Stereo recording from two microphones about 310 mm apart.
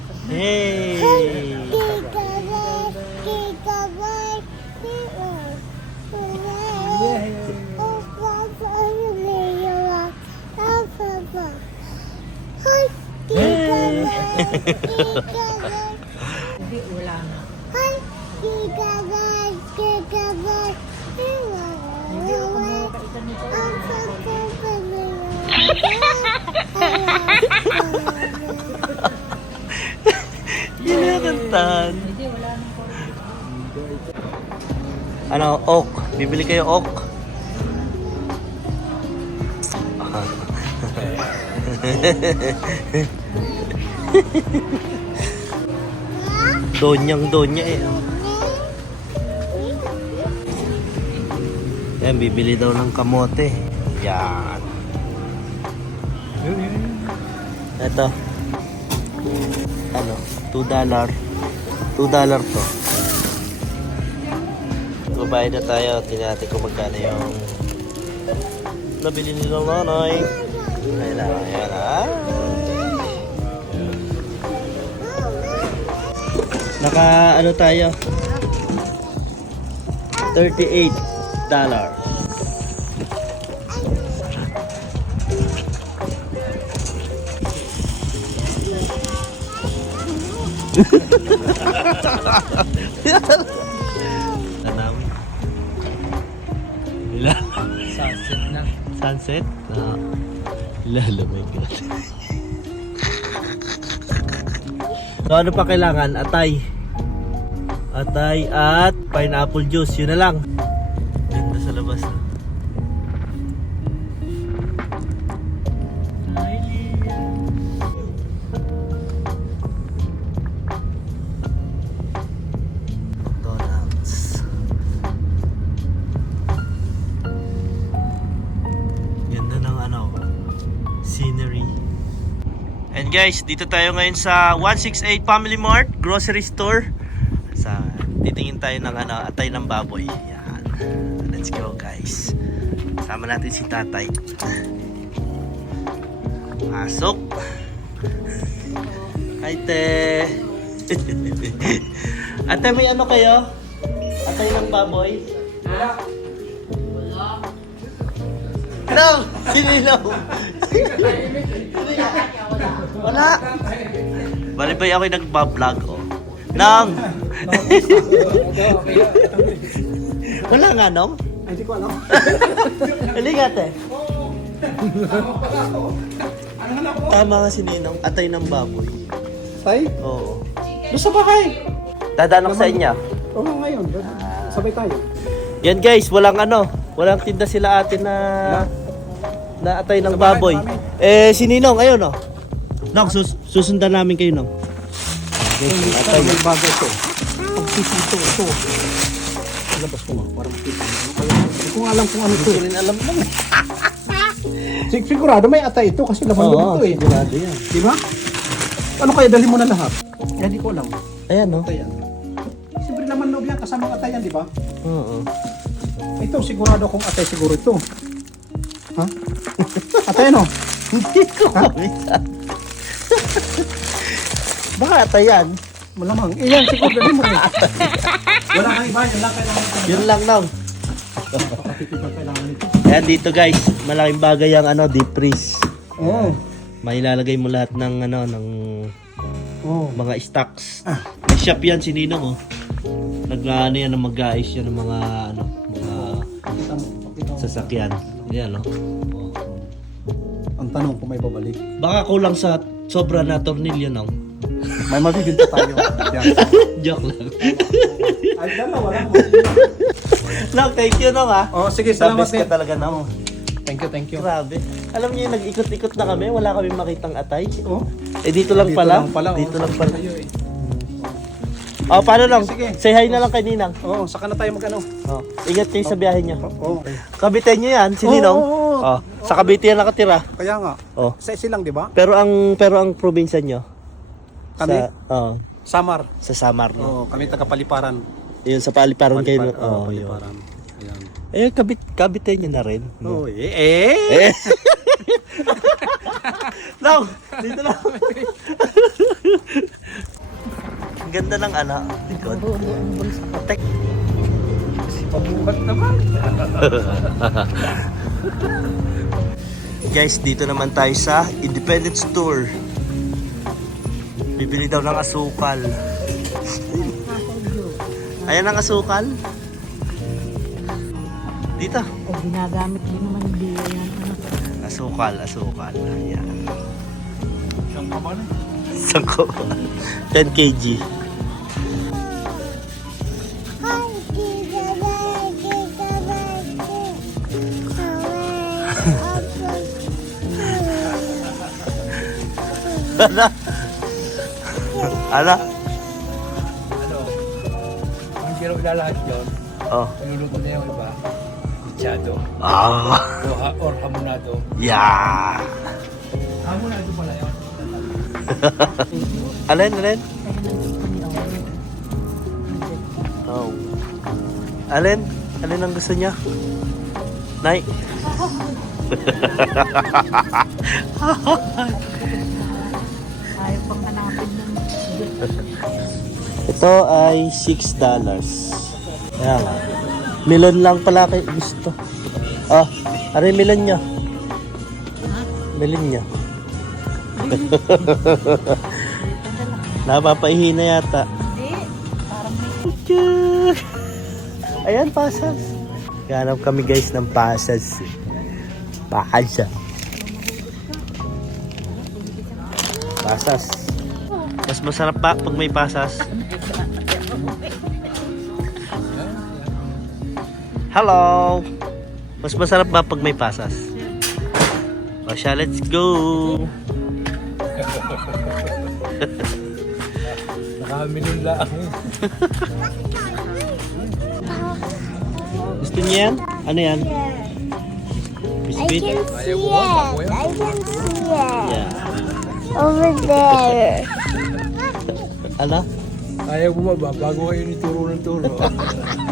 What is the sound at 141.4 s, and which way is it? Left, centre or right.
Speech, centre.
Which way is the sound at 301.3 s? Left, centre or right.
Centre.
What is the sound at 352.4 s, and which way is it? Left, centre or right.
Mantra, centre.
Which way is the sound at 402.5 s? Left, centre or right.
Centre.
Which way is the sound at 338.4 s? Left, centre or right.
Centre.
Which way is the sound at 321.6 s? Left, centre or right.
Centre.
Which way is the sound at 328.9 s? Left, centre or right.
Centre.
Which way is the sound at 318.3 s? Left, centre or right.
Centre.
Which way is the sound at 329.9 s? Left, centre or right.
Centre.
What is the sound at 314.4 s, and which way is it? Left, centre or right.
Speech, centre.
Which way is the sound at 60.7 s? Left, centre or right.
Centre.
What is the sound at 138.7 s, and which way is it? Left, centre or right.
Speech, centre.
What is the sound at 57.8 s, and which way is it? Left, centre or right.
Speech, centre.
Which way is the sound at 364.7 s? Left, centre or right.
Centre.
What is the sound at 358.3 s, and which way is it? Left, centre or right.
Mantra, centre.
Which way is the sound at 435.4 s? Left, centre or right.
Centre.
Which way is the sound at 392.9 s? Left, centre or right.
Centre.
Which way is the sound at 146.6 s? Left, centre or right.
Centre.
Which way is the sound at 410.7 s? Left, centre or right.
Centre.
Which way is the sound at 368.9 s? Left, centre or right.
Centre.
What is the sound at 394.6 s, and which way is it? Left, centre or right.
Speech, centre.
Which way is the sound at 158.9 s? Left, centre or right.
Centre.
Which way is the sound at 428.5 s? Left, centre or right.
Centre.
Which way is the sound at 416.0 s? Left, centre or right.
Centre.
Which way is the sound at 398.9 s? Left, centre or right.
Centre.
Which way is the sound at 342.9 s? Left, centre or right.
Centre.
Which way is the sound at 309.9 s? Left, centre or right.
Centre.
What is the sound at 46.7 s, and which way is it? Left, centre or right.
Speech, centre.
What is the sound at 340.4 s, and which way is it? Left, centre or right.
Music, centre.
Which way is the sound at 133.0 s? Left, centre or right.
Centre.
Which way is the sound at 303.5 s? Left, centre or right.
Centre.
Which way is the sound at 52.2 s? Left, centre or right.
Centre.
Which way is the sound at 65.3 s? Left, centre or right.
Centre.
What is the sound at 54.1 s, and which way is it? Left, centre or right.
Speech, centre.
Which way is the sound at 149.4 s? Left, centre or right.
Centre.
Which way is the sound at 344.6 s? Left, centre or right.
Centre.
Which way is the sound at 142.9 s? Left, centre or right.
Centre.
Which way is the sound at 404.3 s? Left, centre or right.
Centre.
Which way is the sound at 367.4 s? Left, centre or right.
Centre.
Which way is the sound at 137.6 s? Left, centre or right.
Centre.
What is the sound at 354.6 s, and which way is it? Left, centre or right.
Mantra, centre.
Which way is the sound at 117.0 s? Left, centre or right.
Centre.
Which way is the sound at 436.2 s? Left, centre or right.
Centre.